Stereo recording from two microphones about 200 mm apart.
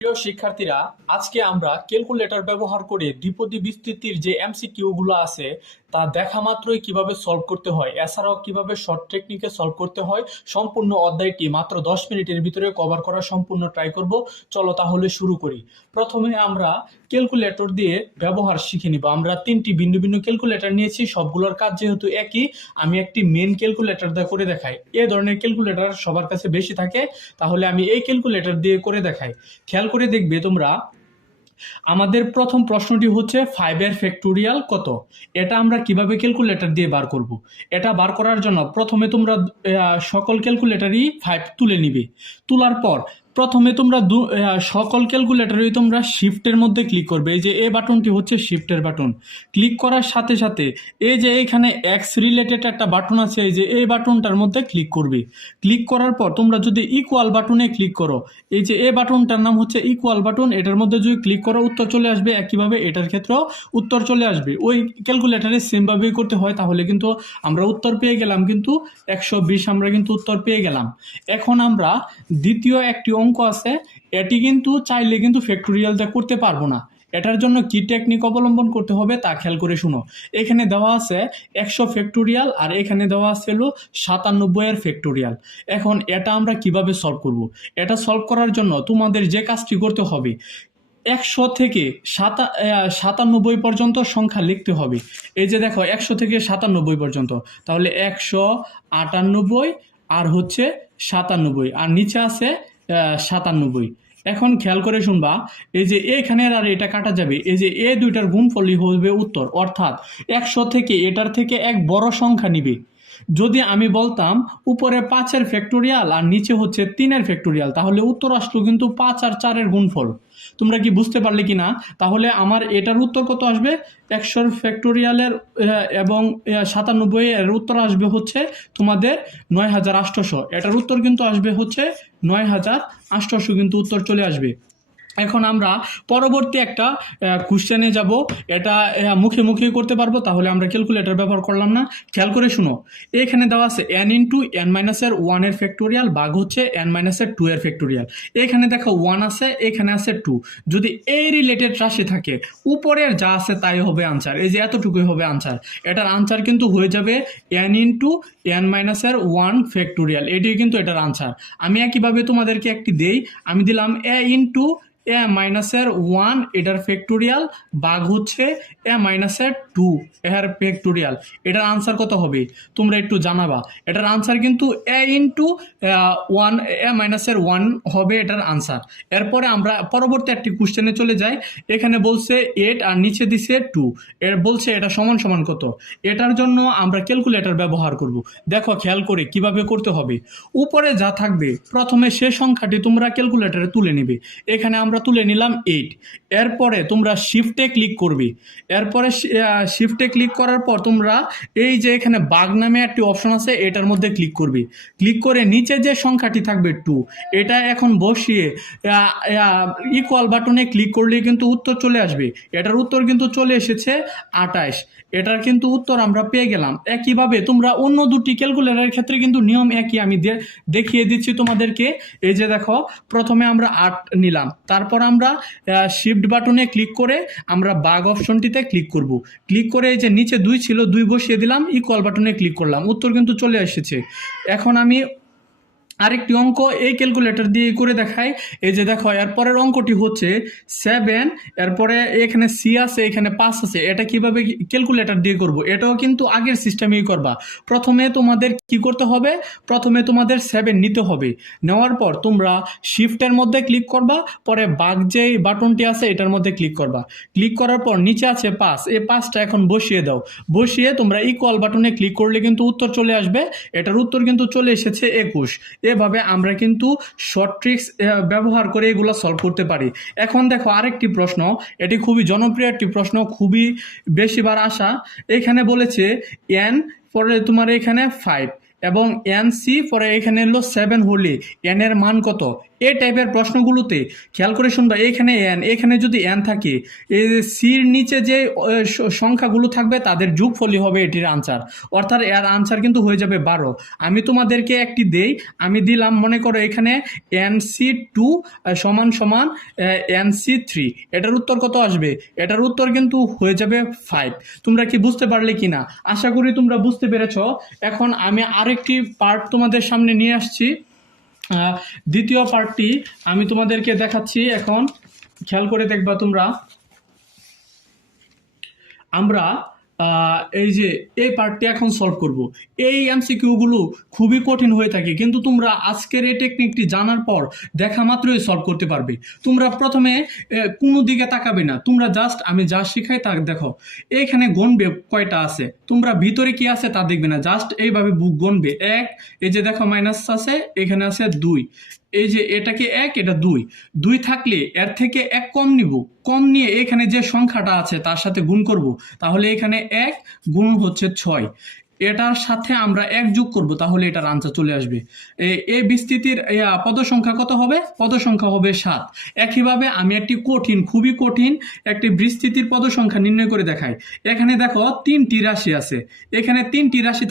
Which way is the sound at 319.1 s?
40° right (ahead or behind).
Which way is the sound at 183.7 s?
50° right (ahead or behind).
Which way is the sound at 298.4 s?
50° right (ahead or behind).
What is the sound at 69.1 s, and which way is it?
Speech, 35° right (ahead or behind).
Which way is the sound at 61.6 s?
45° right (ahead or behind).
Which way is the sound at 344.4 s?
50° right (ahead or behind).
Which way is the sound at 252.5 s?
40° right (ahead or behind).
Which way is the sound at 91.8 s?
35° right (ahead or behind).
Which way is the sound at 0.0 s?
35° right (ahead or behind).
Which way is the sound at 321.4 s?
45° right (ahead or behind).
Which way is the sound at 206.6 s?
45° right (ahead or behind).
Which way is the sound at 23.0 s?
35° right (ahead or behind).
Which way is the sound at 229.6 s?
50° right (ahead or behind).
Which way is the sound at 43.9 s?
25° right (ahead or behind).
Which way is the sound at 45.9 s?
30° right (ahead or behind).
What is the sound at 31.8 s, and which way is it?
Speech, 35° right (ahead or behind).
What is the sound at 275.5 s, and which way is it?
Speech, 50° right (ahead or behind).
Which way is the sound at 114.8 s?
40° right (ahead or behind).